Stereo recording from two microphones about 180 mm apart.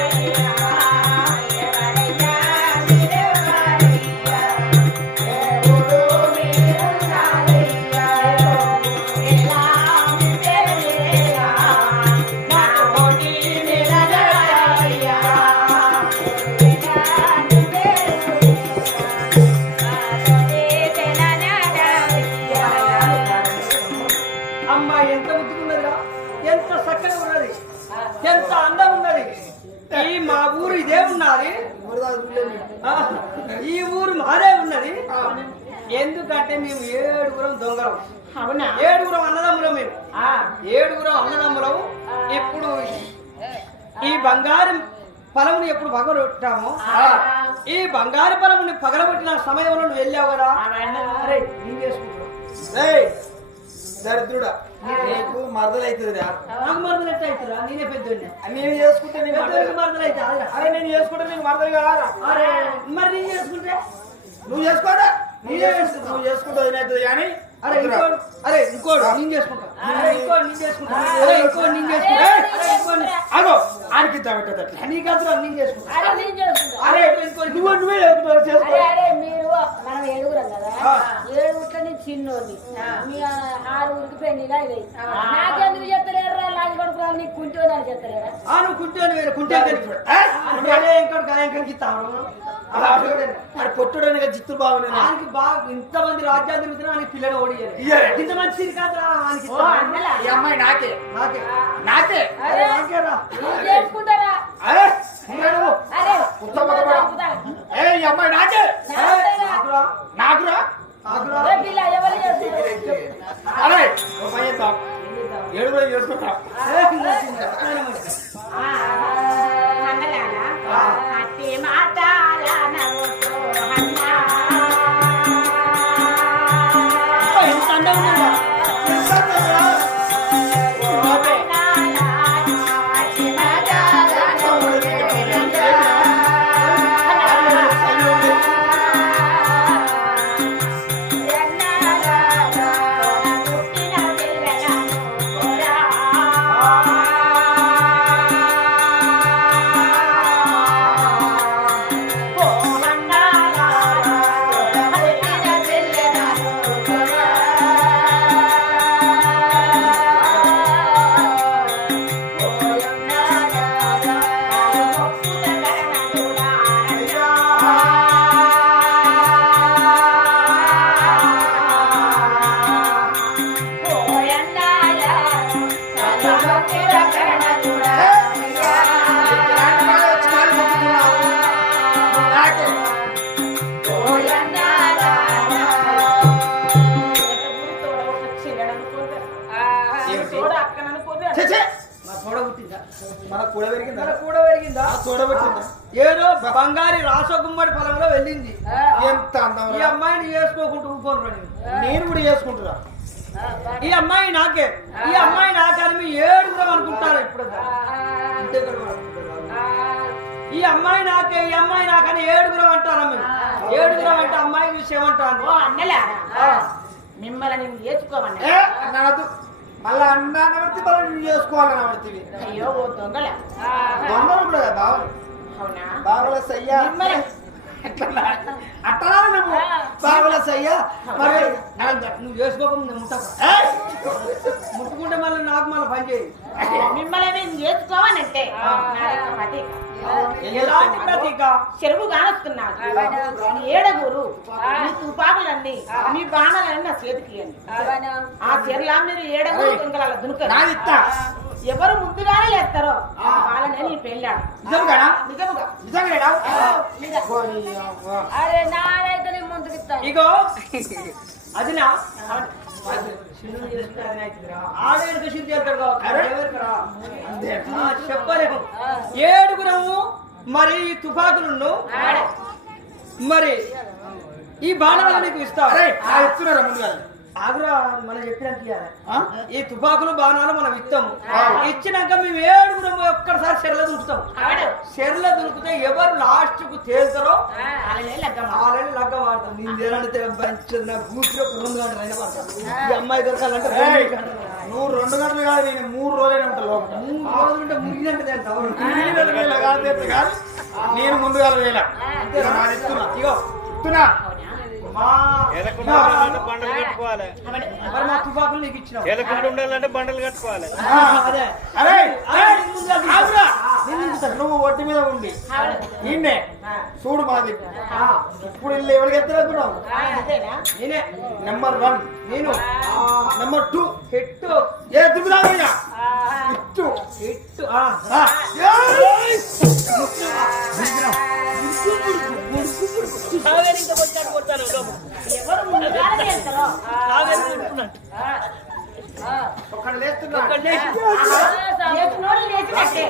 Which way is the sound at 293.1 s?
25° right (ahead or behind).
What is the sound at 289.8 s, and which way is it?
A man's voice, 20° right (ahead or behind).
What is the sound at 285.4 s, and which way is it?
A man's voice, 20° right (ahead or behind).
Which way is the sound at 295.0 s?
20° right (ahead or behind).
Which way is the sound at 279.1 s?
25° right (ahead or behind).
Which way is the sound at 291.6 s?
20° right (ahead or behind).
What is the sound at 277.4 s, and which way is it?
A man's voice, 20° right (ahead or behind).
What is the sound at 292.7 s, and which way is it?
Speech, centre (ahead or behind).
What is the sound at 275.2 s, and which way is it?
A man's voice, 20° right (ahead or behind).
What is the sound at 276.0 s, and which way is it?
A man's voice, 10° right (ahead or behind).